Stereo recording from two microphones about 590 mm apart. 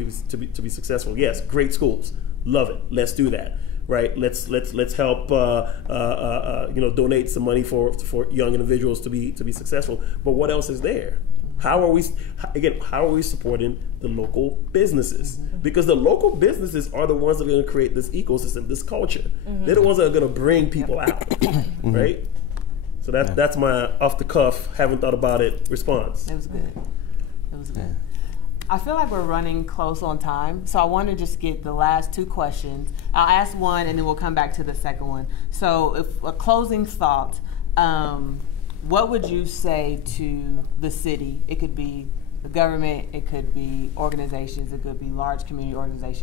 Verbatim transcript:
to be to be successful. Yes, great schools, love it. Let's do that, right? Let's let's let's help uh, uh, uh, you know, donate some money for for young individuals to be to be successful. But what else is there? How are we again? How are we supporting the local businesses? Mm-hmm. Because the local businesses are the ones that are going to create this ecosystem, this culture. Mm-hmm. They're the ones that are going to bring people out, mm-hmm. right? So that yeah. that's my off the cuff, haven't thought about it response. It was good. It was good. I feel like we're running close on time, so I want to just get the last two questions. I'll ask one, and then we'll come back to the second one. So, if a closing thought, um, what would you say to the city? It could be the government, it could be organizations, it could be large community organizations.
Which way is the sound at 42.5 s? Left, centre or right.
Left.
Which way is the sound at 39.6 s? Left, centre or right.
Left.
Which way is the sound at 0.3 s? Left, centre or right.
Right.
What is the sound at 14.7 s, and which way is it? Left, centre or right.
Speech, right.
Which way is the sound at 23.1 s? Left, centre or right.
Right.